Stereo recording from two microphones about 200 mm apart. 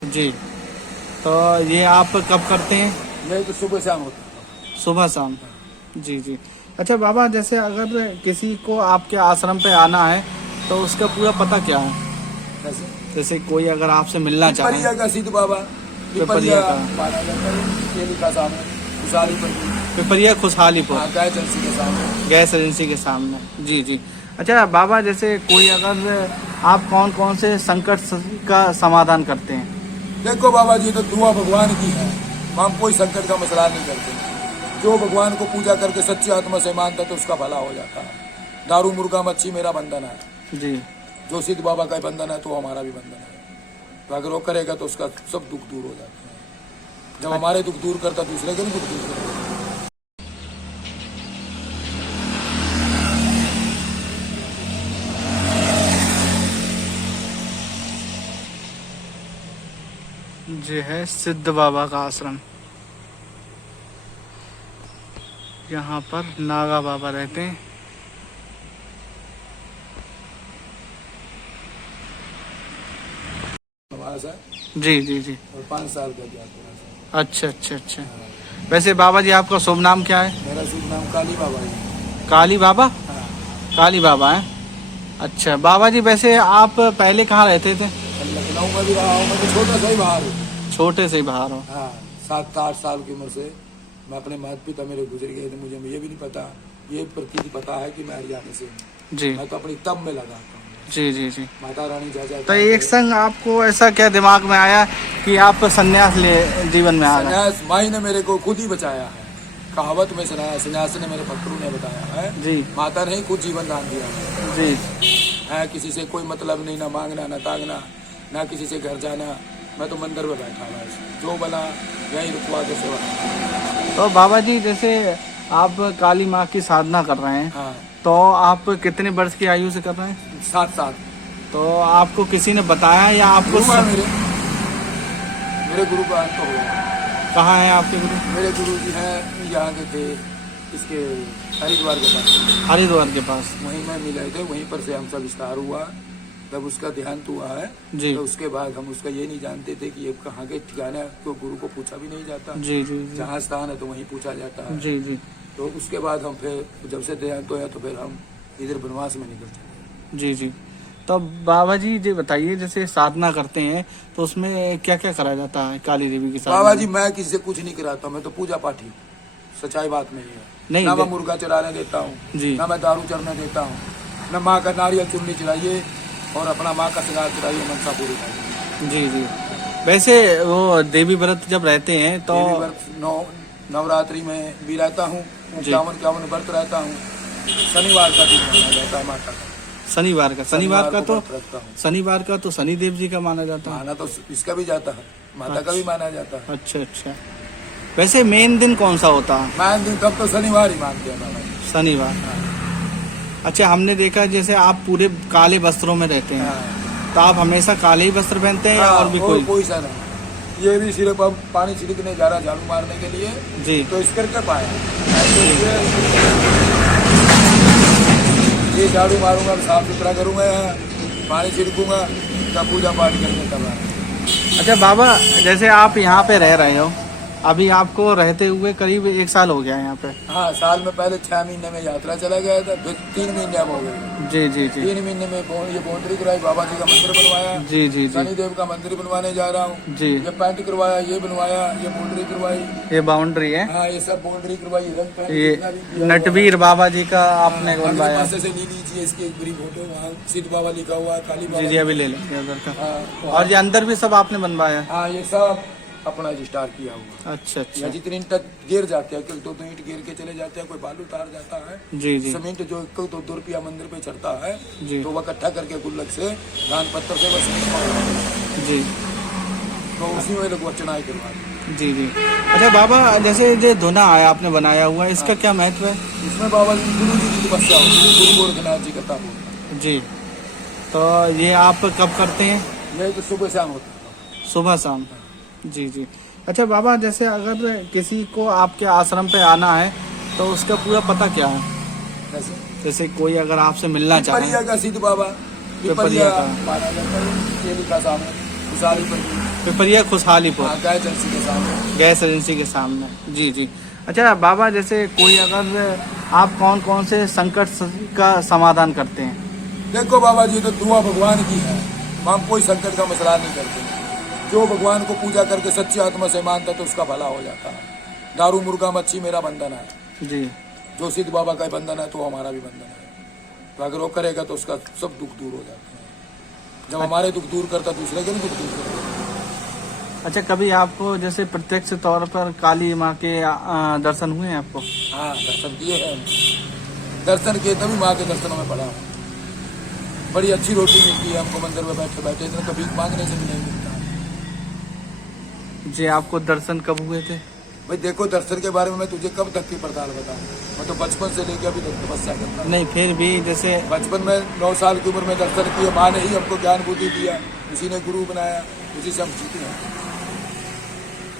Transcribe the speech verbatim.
जी, तो ये आप कब करते हैं? नहीं तो सुबह शाम होता है। सुबह शाम, जी जी। अच्छा बाबा, जैसे अगर किसी को आपके आश्रम पे आना है तो उसका पूरा पता क्या है? कैसे? जैसे कोई अगर आपसे मिलना चाहे का सिद्ध बाबा पिपरिया पिपरिया खुशहालीपुर गैस एजेंसी के सामने, जी जी। अच्छा बाबा, जैसे कोई अगर आप कौन कौन से संकट का समाधान करते हैं? देखो बाबा जी, तो दुआ भगवान की है, हम कोई संकट का मसला नहीं करते। जो भगवान को पूजा करके सच्ची आत्मा से मानता तो उसका भला हो जाता है। दारू मुर्गा मच्छी मेरा बंधन है जी, जो सिद्ध बाबा का बंधन है तो हमारा भी बंधन है। तो अगर वो करेगा तो उसका सब दुख दूर हो जाता है। जब हमारे दुख दूर करता दूसरे के भी दुख दूर करता। ये है सिद्ध बाबा का आश्रम। यहाँ पर नागा बाबा रहते हैं। जी जी जी। और पाँच साल का। अच्छा अच्छा अच्छा। वैसे बाबा जी आपका शुभ नाम क्या है? मेरा शुभ नाम काली बाबा है। काली बाबा? हाँ। काली बाबा है। अच्छा बाबा जी, वैसे आप पहले कहाँ रहते थे? लखनऊ में भी रहा हूँ, मैं तो छोटा सा ही बाहर हूँ। छोटे से ही बाहर हो? हाँ, सात आठ साल की उम्र से मैं अपने माता पिता मेरे गुजर गए थे, मुझे ये भी नहीं पता, ये प्रतीति पता है कि मैं हरियाणा से जी। मैं तो अपनी तब में लगा था। जी जी जी। माता रानी जा जा तो एक संग आपको ऐसा क्या दिमाग में आया कि आप संन्यास ले जीवन में आ गए? संन्यास माई ने मेरे को खुद ही बचाया है। कहावत में सुनाया, संन्यास ने मेरे पत्रों ने बताया है जी। माता ने ही खुद जीवन दान दिया जी है। किसी से कोई मतलब नहीं, ना मांगना ना तांगना, ना किसी से घर जाना। मैं तो मंदिर में बैठा हुआ, जो बना यही रुकवा के सेवा। तो बाबा जी, जैसे आप काली माँ की साधना कर रहे हैं, हाँ। तो आप कितने वर्ष की आयु से कर रहे हैं? सात साल। तो आपको किसी ने बताया या आपको? गुरु सब... मेरे मेरे गुरु का अंत हो गया। कहाँ है आपके गुरु? मेरे गुरु जी हैं यहाँ के थे, इसके हरिद्वार के पास। हरिद्वार के पास वहीं में मिले थे, वहीं पर से हमसे विस्तार हुआ। जब उसका देहांत हुआ है जी, तो उसके बाद हम उसका ये नहीं जानते थे कि ये कहाँ के ठिकाना है, तो गुरु को पूछा भी नहीं जाता जी जी। जहाँ स्थान है तो वहीं पूछा जाता है जी जी। तो उसके बाद हम फिर जब से देहांत हुआ तो फिर हम इधर बनवास में निकल चले जी जी। तो बाबा जी जी बताइए, जैसे साधना करते हैं तो उसमें क्या क्या करा जाता है काली देवी की साधना? बाबा जी, मैं किसी से कुछ नहीं कराता, मैं तो पूजा पाठी हूँ। सच्चाई बात में है, नहीं ना मैं मुर्गा चढ़ाने देता हूँ, ना मैं दारू चढ़ने देता हूँ, न माँ का नारियल चुन्नी चढ़ाइए और अपना माँ का श्रृंगार चढ़ाइए, मनसा पूरी करिए। जी जी। वैसे वो देवी व्रत जब रहते हैं तो नौ नवरात्रि में भी रहता हूँ, इक्यावन इक्यावन व्रत रहता हूँ। शनिवार का दिन रहता है माता का। शनिवार का शनिवार का तो शनिवार का तो शनि देव जी का माना जाता है। माना तो इसका भी जाता है, माता का भी माना जाता है। अच्छा अच्छा। वैसे मेन दिन कौन सा होता है? मेन दिन तब तो शनिवार ही मानते हैं। शनिवार। अच्छा, हमने देखा जैसे आप पूरे काले वस्त्रों में रहते हैं, तो आप हमेशा काले ही वस्त्र पहनते हैं या और भी कोई? कोई सा नहीं, ये भी सिर्फ अब पानी छिड़कने जा रहा झाड़ू मारने के लिए जी, तो इस करके पाया ये झाड़ू मारूंगा, साफ सुथरा करूंगा, पानी छिड़कूंगा, तब पूजा पाठ करने का बाद। अच्छा बाबा, जैसे आप यहाँ पे रह रहे हो, अभी आपको रहते हुए करीब एक साल हो गया है यहाँ पे? हाँ, साल में पहले छह महीने में यात्रा चला गया था, फिर तीन महीने अब हो गए। जी जी जी। तीन महीने में ये बाउंड्री कराई, बाबा जी का मंदिर बनवाया। जी जी। शनिदेव का मंदिर बनवाने जा रहा हूँ जी। ये पेंट करवाया, ये बनवाया, ये बाउंड्री करवाई। ये बाउंड्री है? हाँ, ये सब बाउंड्री करवाई। ये नटवीर बाबा जी का आपने बनवाया? से ले लीजिए इसकी एक बड़ी फोटो, वहाँ सिद्ध बाबा लिखा हुआ, काली बाबा जी अभी ले लेंगे। और ये अंदर भी सब आपने बनवाया? हाँ, ये सब अपना रजिस्टार किया हुआ। अच्छा अच्छा। जितनी तक गिर जाते हैं, कोई दो दो ईंट गिर के चले जाते हैं, कोई बालू तार जाता है जी जी, सीमेंट जो कोई दो दो रुपया मंदिर पे चढ़ता है जी, तो वह इकट्ठा करके गुल्लक से दान पत्थर से बस जी, तो उसी में लोग अर्चनाएं करवाते जी जी। अच्छा बाबा, जैसे जो धुना आया आपने बनाया हुआ है, इसका क्या महत्व है? इसमें बाबा गुरु जी की तपस्या होती है, गुरु गोरखनाथ जी का ताबूत जी। तो ये आप कब करते हैं? ये तो सुबह शाम होता है। सुबह शाम जी जी। अच्छा बाबा, जैसे अगर किसी को आपके आश्रम पे आना है तो उसका पूरा पता क्या है? कैसे? जैसे कोई अगर आपसे मिलना चाहे? पिपरिया का सिद्ध बाबा, पिपरिया माना जाता है, लिखा सामने खुशहालीपुर, पिपरिया खुशहालीपुर, गैस एजेंसी के सामने। गैस एजेंसी के सामने जी जी। अच्छा बाबा, जैसे कोई अगर आप कौन कौन से संकट का समाधान करते हैं? देखो बाबा जी, तो दुआ भगवान की है, हम कोई संकट का मसला नहीं करते। जो भगवान को पूजा करके सच्ची आत्मा से मानता तो उसका भला हो जाता है। दारू मुर्गा मच्छी मेरा बंधन है जी, जो सिद्ध बाबा का बंधन है तो हमारा भी बंधन है। तो अगर वो करेगा तो उसका सब दुख दूर हो जाता है। जब हमारे दुख दूर करता, दूसरे के दुख दूर करता। अच्छा, कभी आपको जैसे प्रत्यक्ष तौर पर काली माँ के दर्शन हुए हैं आपको? हाँ, दर्शन किए हैं। दर्शन किए तभी माँ के दर्शनों में पड़ा। बड़ी अच्छी रोटी मिलती है हमको मंदिर में बैठे बैठे, इतना कभी मांगने से भी नहीं मिलता जी। आपको दर्शन कब हुए थे? भाई देखो, दर्शन के बारे में मैं तुझे कब तक की पड़ताल बताऊं? मैं तो बचपन से लेकर अभी तक तपस्या करता हूं। नहीं, फिर भी जैसे बचपन में नौ साल की उम्र में दर्शन किए, माँ ने ही हमको ज्ञान बुद्धि दिया, उसी ने गुरु बनाया, उसी से हम सीखे हैं।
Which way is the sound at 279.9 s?
35° right (ahead or behind).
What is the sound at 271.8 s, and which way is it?
Speech, 40° right (ahead or behind).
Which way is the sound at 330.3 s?
15° left (ahead or behind).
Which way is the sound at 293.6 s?
35° right (ahead or behind).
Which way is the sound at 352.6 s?
35° right (ahead or behind).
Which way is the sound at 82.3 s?
25° right (ahead or behind).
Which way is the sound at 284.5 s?
40° right (ahead or behind).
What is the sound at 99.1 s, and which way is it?
Speech, 20° right (ahead or behind).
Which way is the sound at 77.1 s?
25° right (ahead or behind).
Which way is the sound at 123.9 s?
10° left (ahead or behind).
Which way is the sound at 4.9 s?
40° right (ahead or behind).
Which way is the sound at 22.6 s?
30° right (ahead or behind).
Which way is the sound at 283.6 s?
10° left (ahead or behind).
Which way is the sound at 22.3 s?
35° right (ahead or behind).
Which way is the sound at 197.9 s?
40° right (ahead or behind).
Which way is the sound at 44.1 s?
Centre (ahead or behind).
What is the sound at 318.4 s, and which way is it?
Speech, centre (ahead or behind).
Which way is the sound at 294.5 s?
Centre (ahead or behind).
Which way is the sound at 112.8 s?
Centre (ahead or behind).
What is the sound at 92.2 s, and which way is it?
Speech, 15° right (ahead or behind).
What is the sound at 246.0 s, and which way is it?
A man's voice, 5° right (ahead or behind).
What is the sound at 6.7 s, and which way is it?
Speech, 30° right (ahead or behind).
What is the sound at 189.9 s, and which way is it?
Speech, 35° right (ahead or behind).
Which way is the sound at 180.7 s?
25° right (ahead or behind).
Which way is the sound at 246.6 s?
15° right (ahead or behind).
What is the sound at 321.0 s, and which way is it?
Speech, 5° left (ahead or behind).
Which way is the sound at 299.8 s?
35° right (ahead or behind).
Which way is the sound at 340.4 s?
5° left (ahead or behind).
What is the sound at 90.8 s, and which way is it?
Speech, 25° right (ahead or behind).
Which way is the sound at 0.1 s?
35° right (ahead or behind).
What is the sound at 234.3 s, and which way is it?
Speech, 90° left.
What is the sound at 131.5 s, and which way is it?
Speech, 35° right (ahead or behind).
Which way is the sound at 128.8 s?
Centre (ahead or behind).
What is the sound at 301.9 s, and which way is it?
Speech, 30° right (ahead or behind).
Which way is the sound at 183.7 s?
Centre (ahead or behind).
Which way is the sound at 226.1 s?
15° left (ahead or behind).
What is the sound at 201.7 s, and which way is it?
Speech, 35° right (ahead or behind).